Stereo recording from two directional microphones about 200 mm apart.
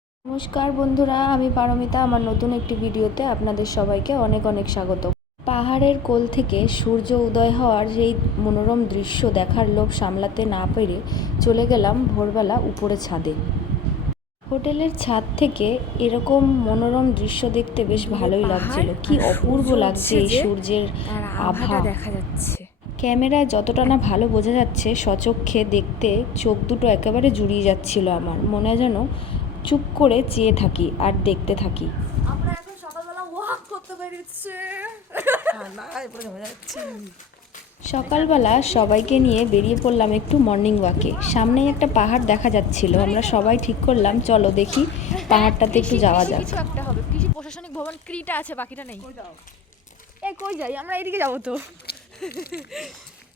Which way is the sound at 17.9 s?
30° left (ahead or behind).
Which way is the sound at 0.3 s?
25° left (ahead or behind).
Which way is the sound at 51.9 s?
50° left (ahead or behind).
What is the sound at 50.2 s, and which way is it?
A woman's voice, 10° right (ahead or behind).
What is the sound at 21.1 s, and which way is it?
A woman's voice, 10° left (ahead or behind).